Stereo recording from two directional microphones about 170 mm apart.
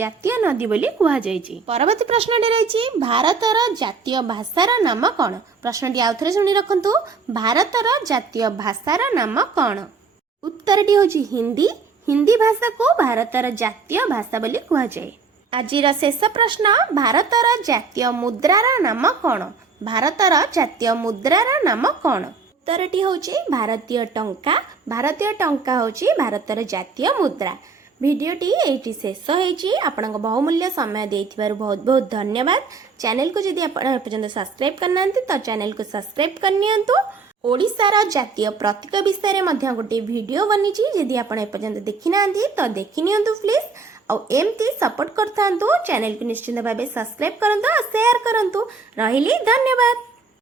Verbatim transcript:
ଜାତୀୟ ନଦୀ ବୋଲି କୁହାଯାଇଛି। ପରବର୍ତ୍ତୀ ପ୍ରଶ୍ନଟି ରହିଛି ଭାରତର ଜାତୀୟ ଭାଷାର ନାମ କ'ଣ? ପ୍ରଶ୍ନଟି ଆଉ ଥରେ ଶୁଣି ରଖନ୍ତୁ। ଭାରତର ଜାତୀୟ ଭାଷାର ନାମ କ'ଣ? ଉତ୍ତରଟି ହେଉଛି ହିନ୍ଦୀ। ହିନ୍ଦୀ ଭାଷାକୁ ଭାରତର ଜାତୀୟ ଭାଷା ବୋଲି କୁହାଯାଏ। ଆଜିର ଶେଷ ପ୍ରଶ୍ନ, ଭାରତର ଜାତୀୟ ମୁଦ୍ରାର ନାମ କ'ଣ? ଭାରତର ଜାତୀୟ ମୁଦ୍ରାର ନାମ କ'ଣ? ଉତ୍ତରଟି ହେଉଛି ଭାରତୀୟ ଟଙ୍କା। ଭାରତୀୟ ଟଙ୍କା ହେଉଛି ଭାରତର ଜାତୀୟ ମୁଦ୍ରା। ভিডিওটি এইটি শেষ হয়েছি। আপনার বহুমূল্য সময় দিয়ে বহুত বহুত ধন্যবাদ। চ্যানেল को যদি আপনার এপর্যন্ত সবসক্রাইব करना তো চ্যানেল को সবসক্রাইব करनियंतु। ओडिशार जातीय प्रतीक विषय में गोटे वीडियो बनी जदि आप एपर्यंत देखी ना तो देखी नियंतु प्लीज। और एमती सपोर्ट करथांतु। चैनल को निश्चित भाव सब्सक्राइब करंतु और शेयर करंतु। रहिली धन्यवाद।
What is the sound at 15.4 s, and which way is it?
A woman's voice, 30° right (ahead or behind).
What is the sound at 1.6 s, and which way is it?
A woman's voice, 40° right (ahead or behind).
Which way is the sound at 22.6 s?
30° right (ahead or behind).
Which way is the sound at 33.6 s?
25° right (ahead or behind).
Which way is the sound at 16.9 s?
25° right (ahead or behind).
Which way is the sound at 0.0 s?
15° right (ahead or behind).